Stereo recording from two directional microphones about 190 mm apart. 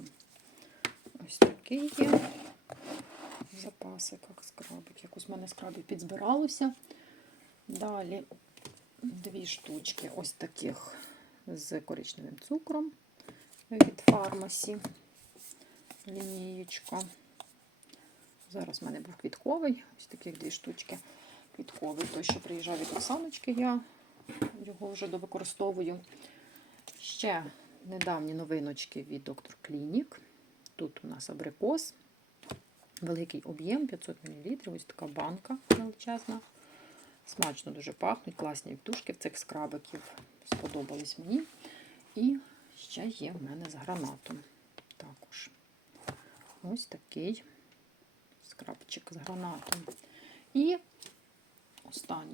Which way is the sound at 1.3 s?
10° right (ahead or behind).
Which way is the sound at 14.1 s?
Centre (ahead or behind).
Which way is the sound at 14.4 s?
15° right (ahead or behind).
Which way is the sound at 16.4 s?
20° right (ahead or behind).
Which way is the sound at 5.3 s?
35° right (ahead or behind).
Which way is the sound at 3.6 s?
15° right (ahead or behind).